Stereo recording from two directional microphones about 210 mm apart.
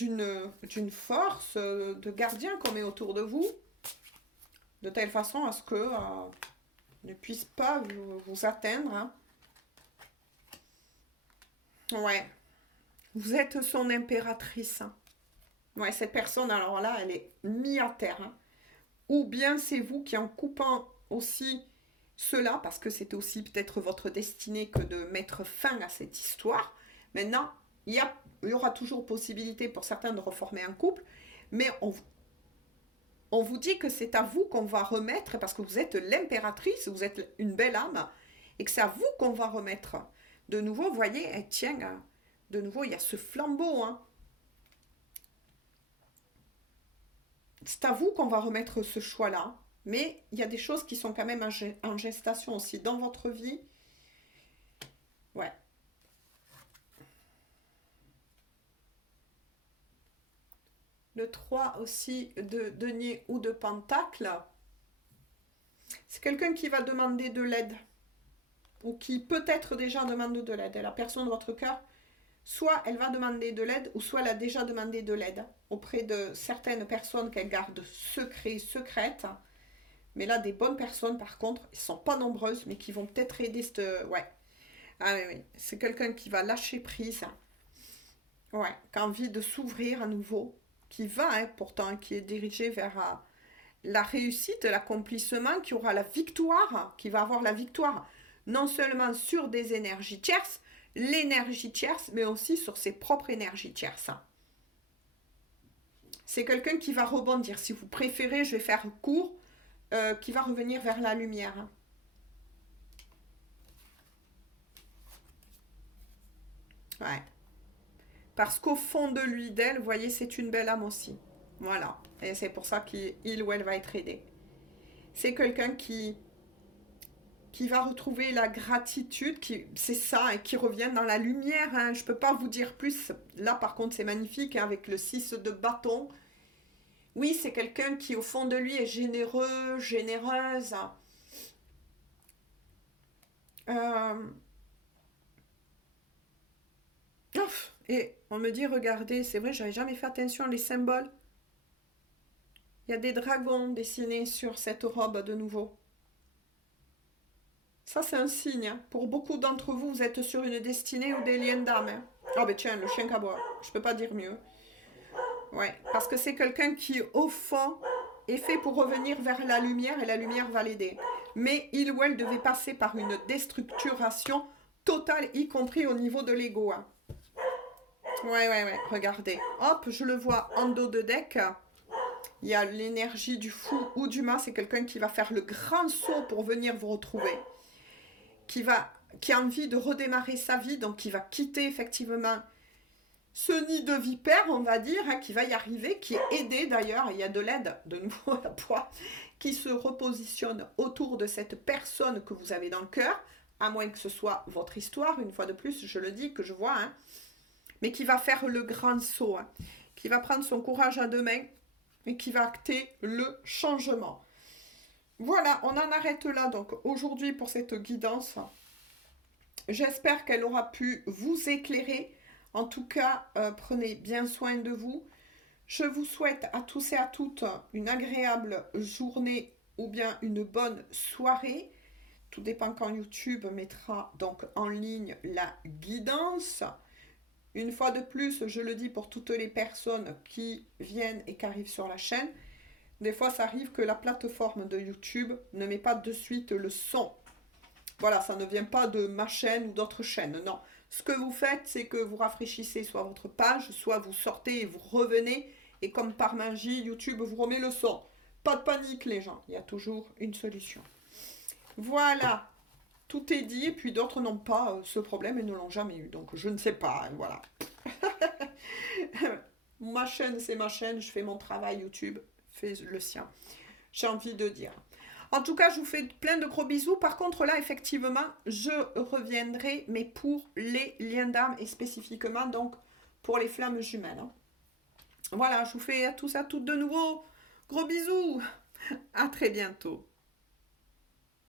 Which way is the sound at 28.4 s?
35° right (ahead or behind).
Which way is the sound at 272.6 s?
40° right (ahead or behind).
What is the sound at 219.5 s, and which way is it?
Speech, 40° right (ahead or behind).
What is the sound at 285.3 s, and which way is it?
Speech, 35° right (ahead or behind).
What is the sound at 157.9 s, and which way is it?
Speech, 40° right (ahead or behind).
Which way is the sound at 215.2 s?
40° right (ahead or behind).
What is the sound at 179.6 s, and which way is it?
A woman's voice, 40° right (ahead or behind).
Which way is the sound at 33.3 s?
40° right (ahead or behind).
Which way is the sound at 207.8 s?
40° right (ahead or behind).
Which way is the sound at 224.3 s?
40° right (ahead or behind).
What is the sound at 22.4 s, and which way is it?
Speech, 40° right (ahead or behind).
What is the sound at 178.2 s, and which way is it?
Speech, 40° right (ahead or behind).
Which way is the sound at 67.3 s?
40° right (ahead or behind).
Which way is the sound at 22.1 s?
40° right (ahead or behind).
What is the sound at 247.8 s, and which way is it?
Speech, 40° right (ahead or behind).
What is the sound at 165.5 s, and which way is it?
Speech, 40° right (ahead or behind).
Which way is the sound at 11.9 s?
40° right (ahead or behind).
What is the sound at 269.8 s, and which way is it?
Speech, 35° right (ahead or behind).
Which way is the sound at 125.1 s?
40° right (ahead or behind).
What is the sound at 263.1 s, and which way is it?
Speech, 40° right (ahead or behind).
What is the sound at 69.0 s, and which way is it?
Speech, 40° right (ahead or behind).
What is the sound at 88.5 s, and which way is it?
Speech, 40° right (ahead or behind).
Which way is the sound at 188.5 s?
40° right (ahead or behind).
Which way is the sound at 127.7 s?
40° right (ahead or behind).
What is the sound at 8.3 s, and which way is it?
Speech, 40° right (ahead or behind).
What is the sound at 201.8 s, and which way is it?
Speech, 35° right (ahead or behind).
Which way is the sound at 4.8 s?
40° right (ahead or behind).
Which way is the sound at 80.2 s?
40° right (ahead or behind).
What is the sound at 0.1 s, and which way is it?
Speech, 40° right (ahead or behind).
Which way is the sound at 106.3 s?
40° right (ahead or behind).